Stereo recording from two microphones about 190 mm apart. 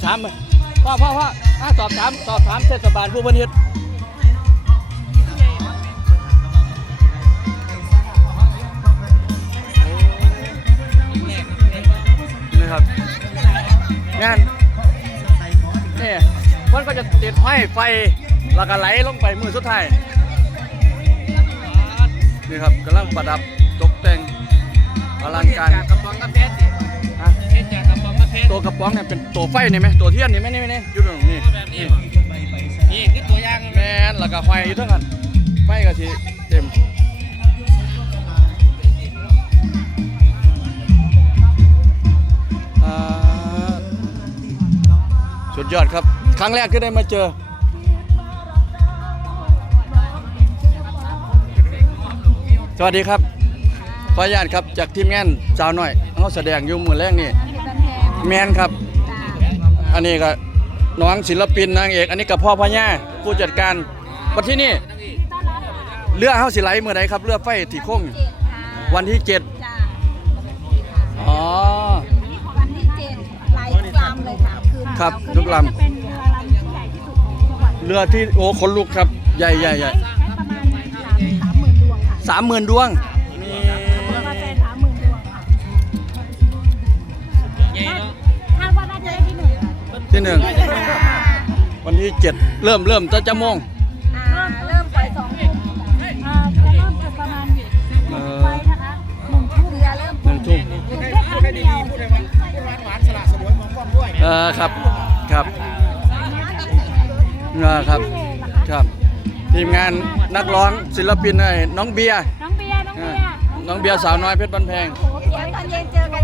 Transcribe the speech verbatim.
ถามพ่อพ่อพ่อมาสอบถามสอบถามเทศบาลผู้บริหารนี่ครับงานนี่มันก็จะติดห้อยไฟแล้วก็ไหลลงไปมือสุดท้ายนี่ครับกำลังประดับตกแต่งอลังการกระป๋องกาแฟสิฮะตัวกระป๋องเนี่ยเป็นตัวไฟนี่ไหมตัวเทียนนี่ไหมนี่นี่อยู่ตรงนี้นี่นี่คือตัวย่างแมนแล้วก็ไฟอยู่ทั้งนั้นไฟก็สิเต็มสุดยอดครับครั้งแรกที่ได้มาเจอสวัสดีครับขออนุญาตครับจากทีมงานสาวน้อยเขาแสดงอยู่มือแรกนี่แมนครับอันนี้ก็น้องศิลปินนางเอกอันนี้กับพ่อพญาผู้จัดการวันที่นี่เรือเฮาสิไหลเมื่อใดครับเรือไฟที่โค้งวันที่เจ็ดอ๋อวันที่เจ็ดไหลทุกลำเลยค่ะครับทุกลำเรือที่โอ้ขนลุกครับใหญ่ใหญ่ใหญ่ประมาณสามหมื่นดวงค่ะสามหมื่นดวงมีสามหมื่นดวงคาดว่าน่าจะได้ที่หนึ่งที่หนึ่งวันที่เจ็ดเริ่มเริ่มจะจะมงเริ่มไปสองทุ่มจะเริ่มประมาณไปนะคะหนึ่งทุ่มเรือเริ่มหนึ่งทุ่มแค่ครั้งเดียวหวานสละสลวยมองกล้องด้วยเออครับครับนะครับครับทีมงานนักร้องศิลปินไอ้น้องเบียร์น้องเบียร์น้องเบียร์น้องเบียร์สาวน้อยเพชรบ้านแพง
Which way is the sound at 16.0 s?
20° left (ahead or behind).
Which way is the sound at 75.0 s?
15° left (ahead or behind).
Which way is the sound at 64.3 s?
25° left (ahead or behind).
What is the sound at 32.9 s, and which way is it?
Speech, 45° left (ahead or behind).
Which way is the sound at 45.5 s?
Centre (ahead or behind).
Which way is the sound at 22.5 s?
5° left (ahead or behind).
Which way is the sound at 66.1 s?
10° left (ahead or behind).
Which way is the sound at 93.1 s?
25° left (ahead or behind).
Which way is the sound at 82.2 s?
20° left (ahead or behind).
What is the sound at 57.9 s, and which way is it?
Music, 10° left (ahead or behind).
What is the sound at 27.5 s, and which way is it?
Music, 45° left (ahead or behind).